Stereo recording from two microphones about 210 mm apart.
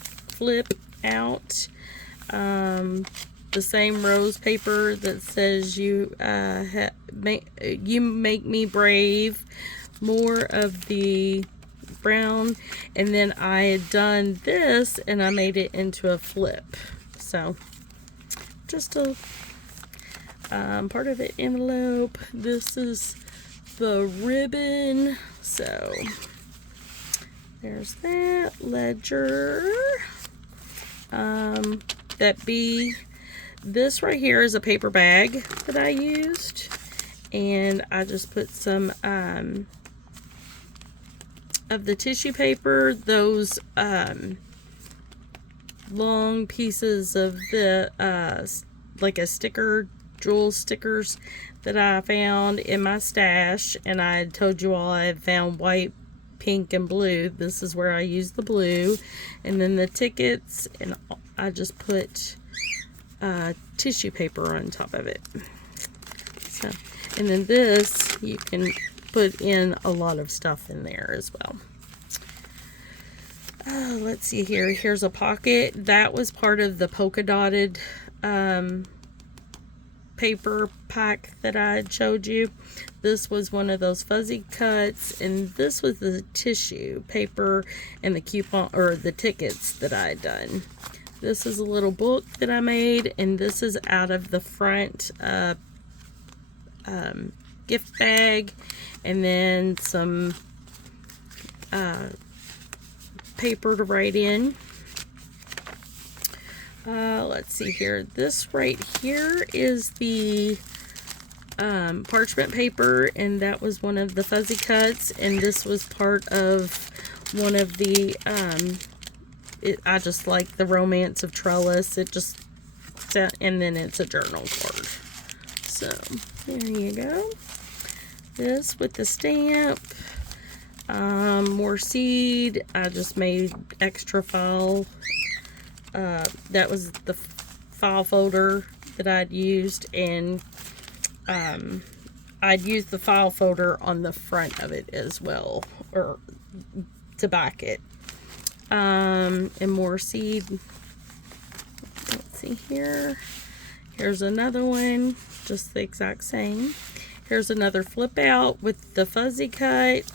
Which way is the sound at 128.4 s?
45° left (ahead or behind).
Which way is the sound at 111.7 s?
50° left (ahead or behind).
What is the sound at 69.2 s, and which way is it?
Speech, 45° left (ahead or behind).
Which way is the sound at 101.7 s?
45° left (ahead or behind).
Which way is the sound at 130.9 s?
45° left (ahead or behind).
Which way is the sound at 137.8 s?
45° left (ahead or behind).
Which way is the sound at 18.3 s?
45° left (ahead or behind).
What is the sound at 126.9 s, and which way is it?
Speech, 50° left (ahead or behind).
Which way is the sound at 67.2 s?
45° left (ahead or behind).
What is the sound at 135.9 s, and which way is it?
Speech, 45° left (ahead or behind).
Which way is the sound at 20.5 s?
50° left (ahead or behind).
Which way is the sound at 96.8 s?
45° left (ahead or behind).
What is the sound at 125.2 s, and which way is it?
Tearing, centre (ahead or behind).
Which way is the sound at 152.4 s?
45° left (ahead or behind).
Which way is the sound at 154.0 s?
50° left (ahead or behind).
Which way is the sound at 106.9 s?
45° left (ahead or behind).